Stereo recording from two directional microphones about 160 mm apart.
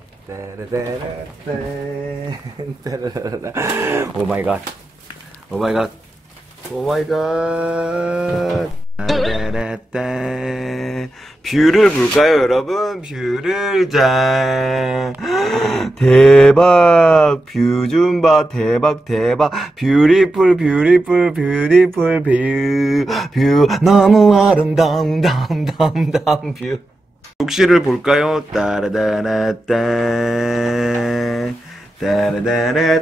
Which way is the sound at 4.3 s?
5° right (ahead or behind).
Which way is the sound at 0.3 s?
20° right (ahead or behind).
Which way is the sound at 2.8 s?
20° right (ahead or behind).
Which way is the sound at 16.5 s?
5° left (ahead or behind).